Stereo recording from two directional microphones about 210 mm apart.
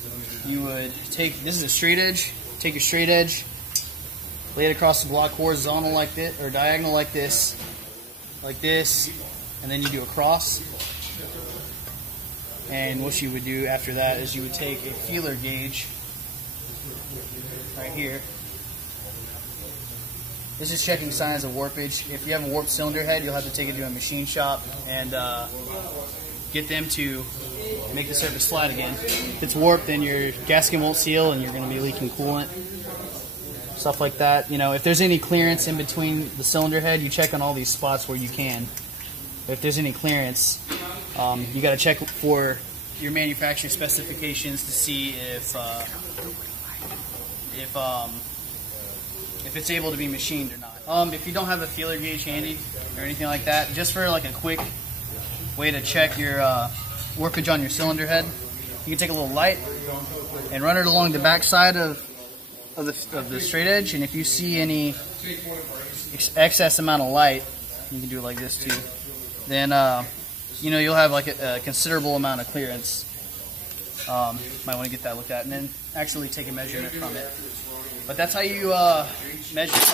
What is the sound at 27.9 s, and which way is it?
Speech, 20° right (ahead or behind).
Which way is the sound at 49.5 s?
Centre (ahead or behind).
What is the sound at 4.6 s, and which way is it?
Speech, 45° right (ahead or behind).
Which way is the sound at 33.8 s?
30° right (ahead or behind).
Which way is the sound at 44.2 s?
5° right (ahead or behind).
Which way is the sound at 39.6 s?
30° right (ahead or behind).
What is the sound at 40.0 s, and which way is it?
Speech, 30° right (ahead or behind).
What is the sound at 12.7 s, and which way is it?
Speech, 45° right (ahead or behind).